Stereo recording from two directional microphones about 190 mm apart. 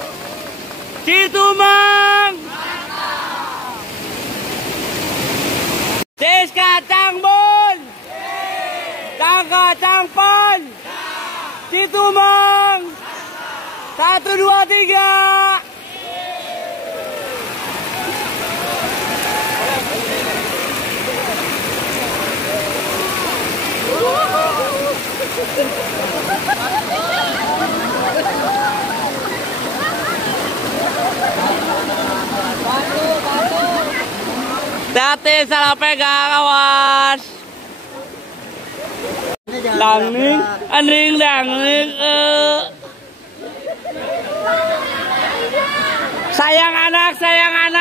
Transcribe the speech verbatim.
Citumang Teskatangmon Tangkatangpon Citumang Satu dua tiga. Hati-hati salah pegang, awas. Langning, anjing langning. Uh. Sayang anak, sayang anak.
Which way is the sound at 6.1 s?
15° left (ahead or behind).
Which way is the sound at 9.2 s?
20° left (ahead or behind).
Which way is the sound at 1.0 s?
5° right (ahead or behind).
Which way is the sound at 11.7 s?
20° left (ahead or behind).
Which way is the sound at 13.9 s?
15° left (ahead or behind).